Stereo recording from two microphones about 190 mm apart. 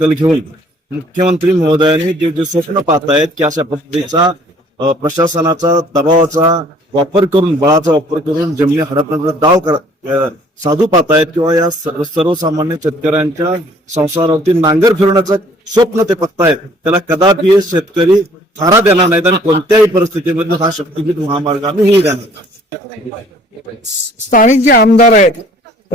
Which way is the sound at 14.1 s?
20° right (ahead or behind).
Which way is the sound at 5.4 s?
20° right (ahead or behind).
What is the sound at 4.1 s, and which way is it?
A man's voice, 20° right (ahead or behind).